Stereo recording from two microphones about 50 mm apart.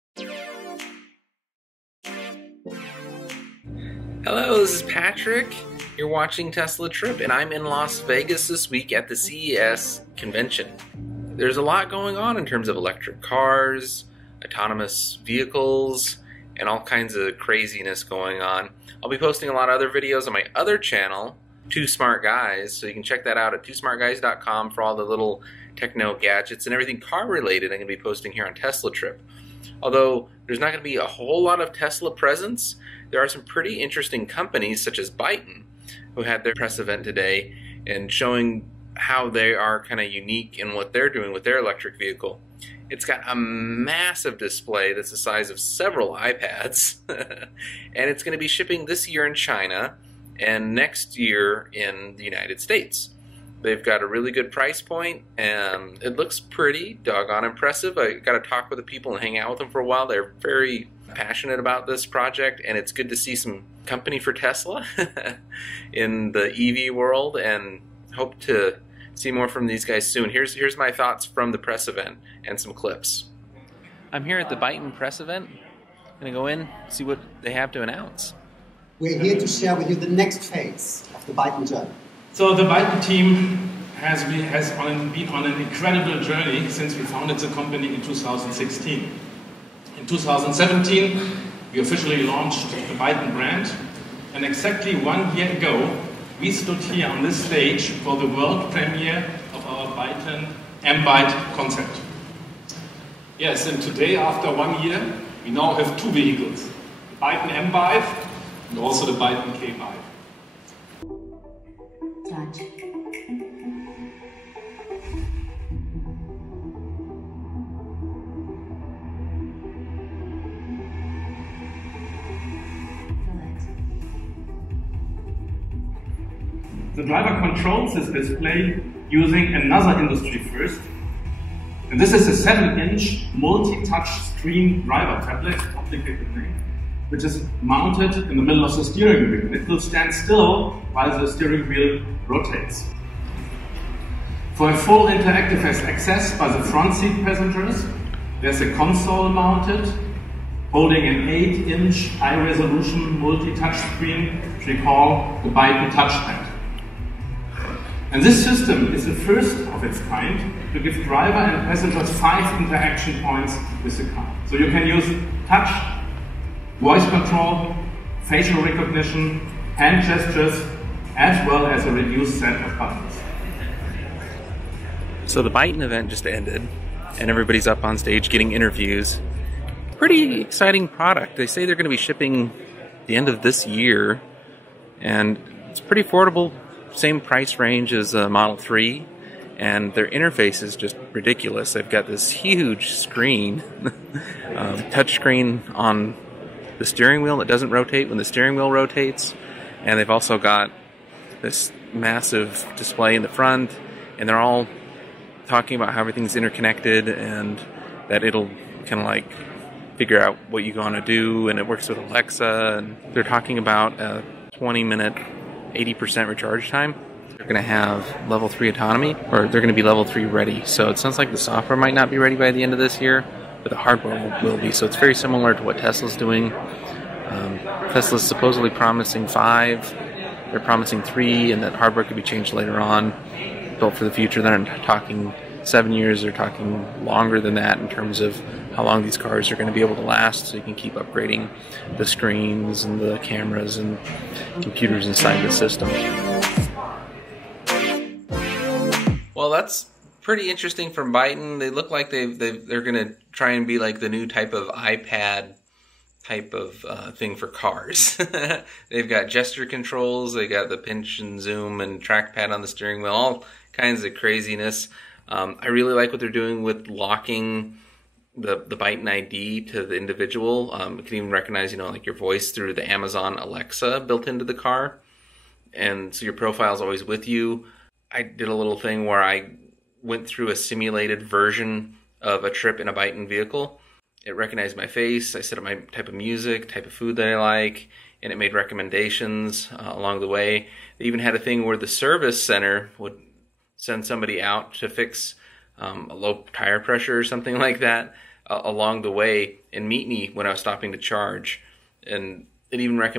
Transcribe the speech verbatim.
Hello, this is Patrick. You're watching Tesla Trip, and I'm in Las Vegas this week at the C E S convention. There's a lot going on in terms of electric cars, autonomous vehicles, and all kinds of craziness going on. I'll be posting a lot of other videos on my other channel, Two Smart Guys, so you can check that out at two smart guys dot com for all the little techno gadgets and everything car related I'm going to be posting here on Tesla Trip. Although there's not going to be a whole lot of Tesla presence, there are some pretty interesting companies such as Byton who had their press event today and showing how they are kind of unique in what they're doing with their electric vehicle. It's got a massive display that's the size of several iPads and it's going to be shipping this year in China and next year in the United States. They've got a really good price point and it looks pretty doggone impressive. I got to talk with the people and hang out with them for a while. They're very passionate about this project, and it's good to see some company for Tesla in the E V world, and hope to see more from these guys soon. Here's, here's my thoughts from the press event and some clips. I'm here at the Byton press event. I'm going to go in, see what they have to announce. We're here to share with you the next phase of the Byton journey. So the Byton team has been, has on, been on an incredible journey since we founded the company in two thousand sixteen. In two thousand seventeen, we officially launched the Byton brand, and exactly one year ago, we stood here on this stage for the world premiere of our Byton M-Byte concept. Yes, and today, after one year, we now have two vehicles, the Byton M-Byte and also the Byton K-Byte. Touch. The driver controls this display using another industry first. And this is a seven inch multi-touch screen driver tablet, complicated name, which is mounted in the middle of the steering wheel. It will stand still while the steering wheel rotates. For a full interactive access by the front seat passengers, there's a console mounted, holding an eight inch high-resolution multi-touch screen, which we call the Byton touchpad. And this system is the first of its kind to give driver and passengers five interaction points with the car. So you can use touch, voice control, facial recognition, hand gestures, as well as a reduced set of buttons. So the Byton event just ended, and everybody's up on stage getting interviews. Pretty exciting product. They say they're going to be shipping the end of this year, and it's pretty affordable. Same price range as a Model three, and their interface is just ridiculous. They've got this huge screen, um, touch screen on the steering wheel that doesn't rotate when the steering wheel rotates, and they've also got this massive display in the front, and they're all talking about how everything's interconnected and that it'll kind of like figure out what you're going to do, and it works with Alexa, and they're talking about a twenty minute eighty percent recharge time. They're going to have level three autonomy, or they're going to be level three ready. So it sounds like the software might not be ready by the end of this year, but the hardware will, will be. So it's very similar to what Tesla's doing. Um, Tesla's supposedly promising five. They're promising three, and that hardware could be changed later on, built for the future. They're not talking seven years. They're talking longer than that in terms of how long these cars are going to be able to last, so you can keep upgrading the screens and the cameras and computers inside the system. Well, that's pretty interesting from Byton. They look like they've, they've, they're going to try and be like the new type of iPad type of uh, thing for cars. They've got gesture controls, they got the pinch and zoom and trackpad on the steering wheel, all kinds of craziness. Um, I really like what they're doing with locking the the Byton I D to the individual. Um, it can even recognize, you know, like your voice through the Amazon Alexa built into the car, and so your profile is always with you. I did a little thing where I went through a simulated version of a trip in a Byton vehicle. It recognized my face. I set up my type of music, type of food that I like, and it made recommendations uh, along the way. They even had a thing where the service center would send somebody out to fix um, a low tire pressure or something like that uh, along the way, and meet me when I was stopping to charge. And it even recommended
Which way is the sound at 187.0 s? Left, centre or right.
Left.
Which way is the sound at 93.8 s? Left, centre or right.
Centre.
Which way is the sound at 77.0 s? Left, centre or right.
Centre.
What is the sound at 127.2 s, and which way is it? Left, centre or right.
A man's voice, centre.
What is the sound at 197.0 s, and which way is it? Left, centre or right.
Speech, left.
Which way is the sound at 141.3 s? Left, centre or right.
Centre.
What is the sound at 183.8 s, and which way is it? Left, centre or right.
Speech, left.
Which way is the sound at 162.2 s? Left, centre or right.
Centre.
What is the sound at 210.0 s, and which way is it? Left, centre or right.
A man's voice, left.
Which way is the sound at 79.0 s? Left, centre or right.
Centre.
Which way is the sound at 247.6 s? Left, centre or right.
Centre.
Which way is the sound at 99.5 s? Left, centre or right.
Centre.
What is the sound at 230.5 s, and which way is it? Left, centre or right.
A man's voice, left.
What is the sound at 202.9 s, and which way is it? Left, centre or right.
Speech, left.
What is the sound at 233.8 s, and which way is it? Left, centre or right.
Speech, centre.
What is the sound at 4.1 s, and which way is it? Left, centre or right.
A woman's voice, centre.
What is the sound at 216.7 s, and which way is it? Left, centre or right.
Speech, left.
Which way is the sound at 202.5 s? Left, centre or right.
Left.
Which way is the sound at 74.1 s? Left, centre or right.
Left.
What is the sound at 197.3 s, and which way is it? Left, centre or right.
Speech, left.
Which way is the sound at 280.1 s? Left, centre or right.
Centre.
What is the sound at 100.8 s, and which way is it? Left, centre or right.
A man's voice, centre.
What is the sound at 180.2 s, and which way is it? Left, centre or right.
Speech, left.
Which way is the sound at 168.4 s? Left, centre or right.
Centre.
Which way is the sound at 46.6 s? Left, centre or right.
Centre.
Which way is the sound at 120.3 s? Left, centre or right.
Centre.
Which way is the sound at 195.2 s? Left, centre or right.
Left.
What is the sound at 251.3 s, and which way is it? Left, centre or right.
A man's voice, centre.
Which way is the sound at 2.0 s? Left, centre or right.
Centre.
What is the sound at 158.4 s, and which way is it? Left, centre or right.
A man's voice, centre.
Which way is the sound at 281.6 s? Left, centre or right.
Centre.